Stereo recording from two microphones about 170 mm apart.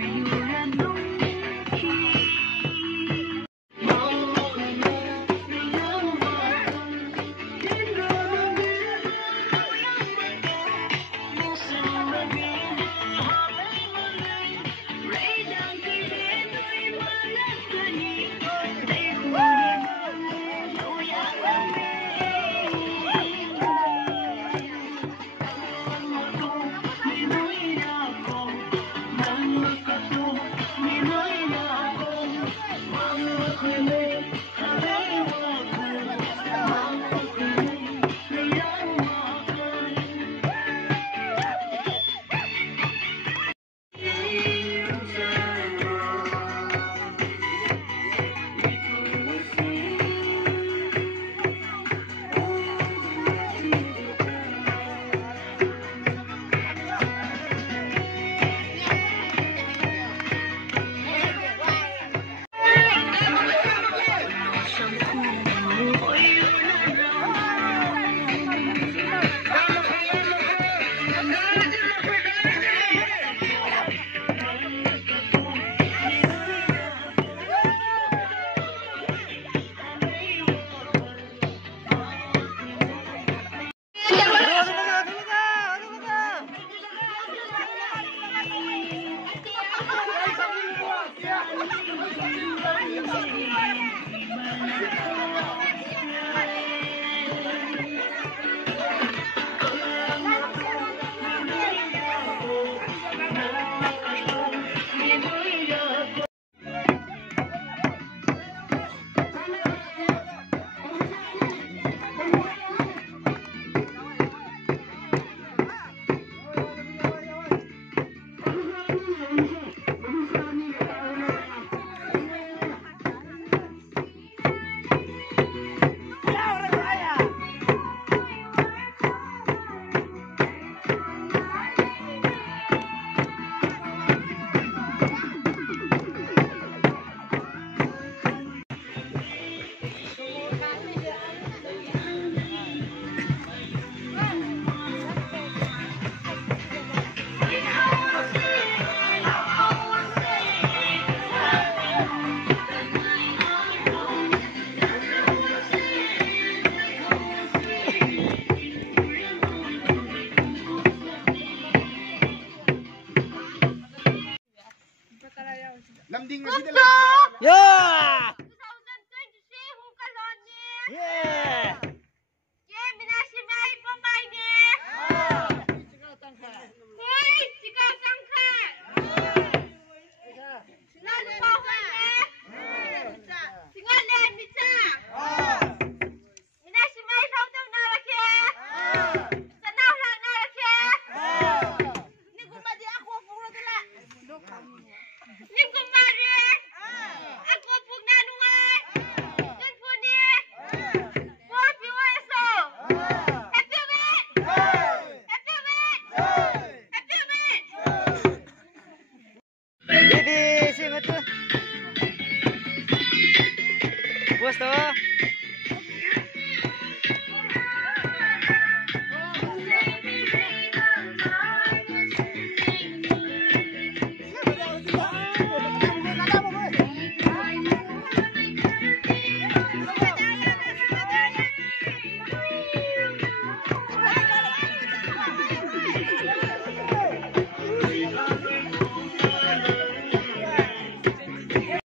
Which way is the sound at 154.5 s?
60° left (ahead or behind).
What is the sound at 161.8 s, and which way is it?
Music, 15° right (ahead or behind).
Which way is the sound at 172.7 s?
5° right (ahead or behind).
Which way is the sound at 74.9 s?
25° right (ahead or behind).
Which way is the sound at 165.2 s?
60° right (ahead or behind).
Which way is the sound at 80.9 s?
70° left (ahead or behind).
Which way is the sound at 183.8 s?
35° left (ahead or behind).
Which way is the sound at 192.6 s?
25° right (ahead or behind).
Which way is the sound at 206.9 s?
90° left.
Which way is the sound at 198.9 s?
60° right (ahead or behind).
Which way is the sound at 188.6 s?
75° right (ahead or behind).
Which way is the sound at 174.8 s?
75° right (ahead or behind).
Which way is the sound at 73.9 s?
40° right (ahead or behind).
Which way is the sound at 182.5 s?
90° left.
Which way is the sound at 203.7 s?
20° left (ahead or behind).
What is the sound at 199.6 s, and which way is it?
Children playing, 20° left (ahead or behind).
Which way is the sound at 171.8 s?
70° right (ahead or behind).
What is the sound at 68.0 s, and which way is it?
Music, 55° right (ahead or behind).